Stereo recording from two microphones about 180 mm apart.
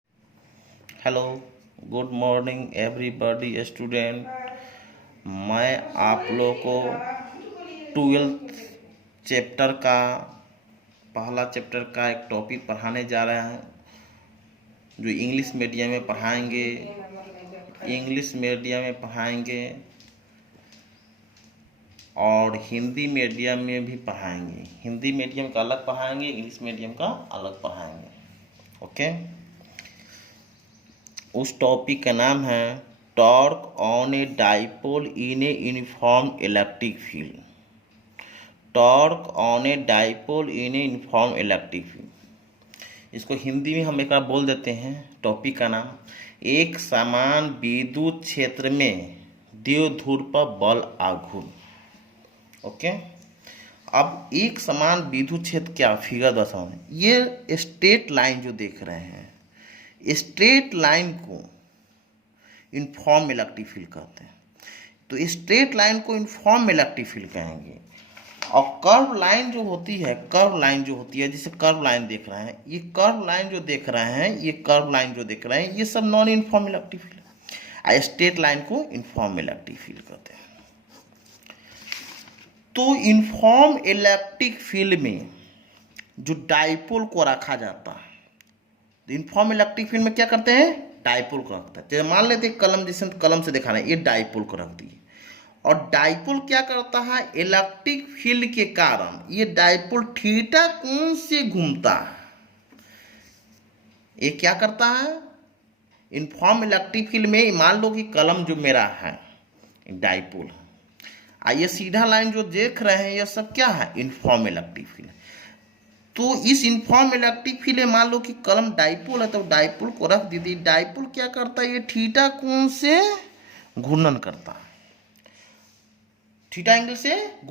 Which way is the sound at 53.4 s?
50° right (ahead or behind).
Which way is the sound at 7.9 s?
50° right (ahead or behind).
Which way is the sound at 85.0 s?
50° right (ahead or behind).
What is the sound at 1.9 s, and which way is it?
Speech, 50° right (ahead or behind).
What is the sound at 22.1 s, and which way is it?
Speech, 60° right (ahead or behind).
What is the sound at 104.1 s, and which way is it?
Speech, 60° right (ahead or behind).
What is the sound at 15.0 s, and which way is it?
Speech, 60° right (ahead or behind).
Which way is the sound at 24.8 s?
45° right (ahead or behind).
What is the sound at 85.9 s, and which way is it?
Speech, 50° right (ahead or behind).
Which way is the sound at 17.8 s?
60° right (ahead or behind).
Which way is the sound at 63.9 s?
60° right (ahead or behind).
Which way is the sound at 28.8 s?
45° right (ahead or behind).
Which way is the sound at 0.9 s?
55° right (ahead or behind).